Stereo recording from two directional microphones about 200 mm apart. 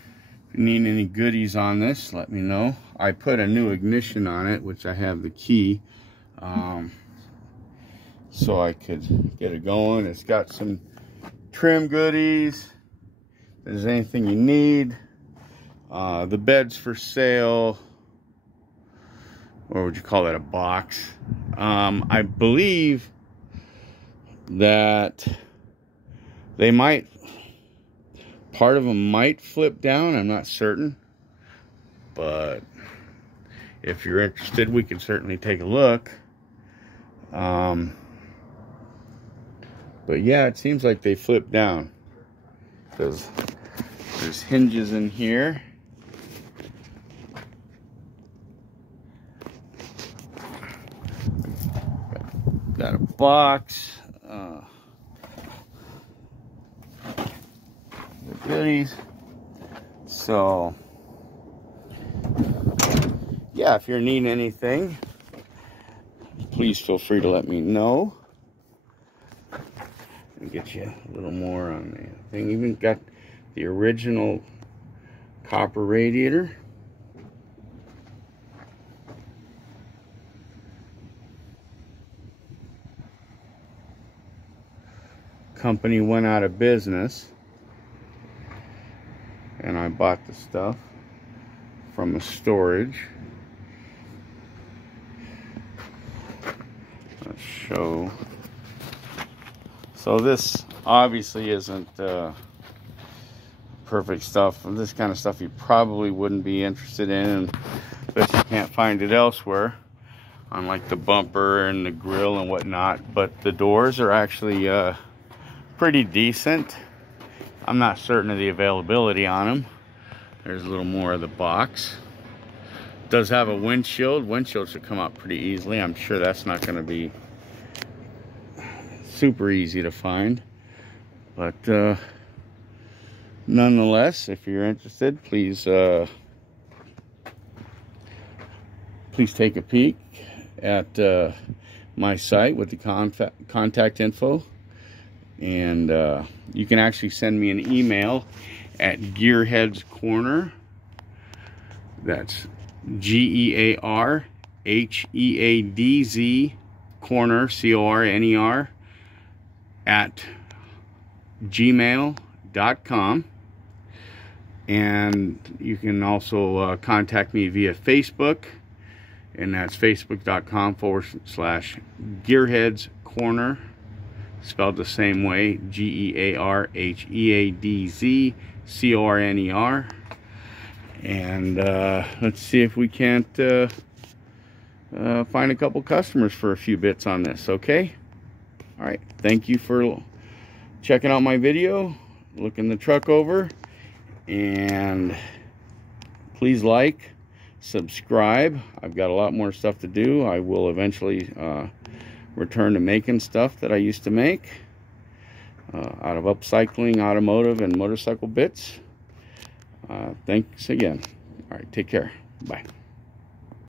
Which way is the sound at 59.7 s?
10° right (ahead or behind).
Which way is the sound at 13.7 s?
20° right (ahead or behind).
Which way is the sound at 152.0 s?
5° right (ahead or behind).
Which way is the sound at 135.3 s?
25° right (ahead or behind).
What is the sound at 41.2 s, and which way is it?
Speech, 30° right (ahead or behind).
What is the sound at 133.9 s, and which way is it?
Speech, 20° right (ahead or behind).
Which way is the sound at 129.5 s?
20° right (ahead or behind).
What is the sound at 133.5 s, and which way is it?
Speech, 40° right (ahead or behind).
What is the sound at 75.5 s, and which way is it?
Speech, centre (ahead or behind).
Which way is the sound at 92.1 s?
5° right (ahead or behind).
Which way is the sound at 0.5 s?
25° right (ahead or behind).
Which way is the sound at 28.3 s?
45° right (ahead or behind).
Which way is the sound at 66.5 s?
35° left (ahead or behind).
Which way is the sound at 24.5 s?
45° right (ahead or behind).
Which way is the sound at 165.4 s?
10° left (ahead or behind).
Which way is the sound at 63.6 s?
25° right (ahead or behind).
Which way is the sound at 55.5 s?
15° left (ahead or behind).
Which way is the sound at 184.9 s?
5° right (ahead or behind).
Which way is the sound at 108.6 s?
Centre (ahead or behind).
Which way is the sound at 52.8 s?
10° right (ahead or behind).